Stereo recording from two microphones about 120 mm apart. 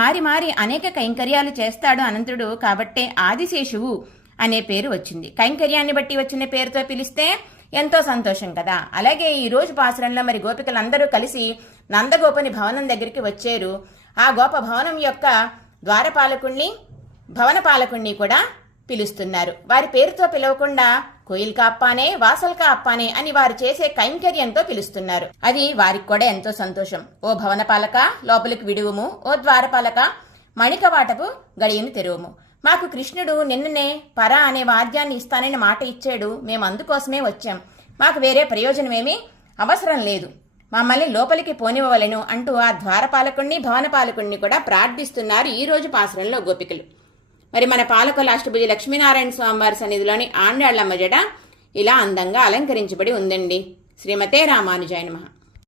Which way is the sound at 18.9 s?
30° left (ahead or behind).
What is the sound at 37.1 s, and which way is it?
A woman's voice, 25° left (ahead or behind).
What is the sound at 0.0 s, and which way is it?
A woman's voice, 15° left (ahead or behind).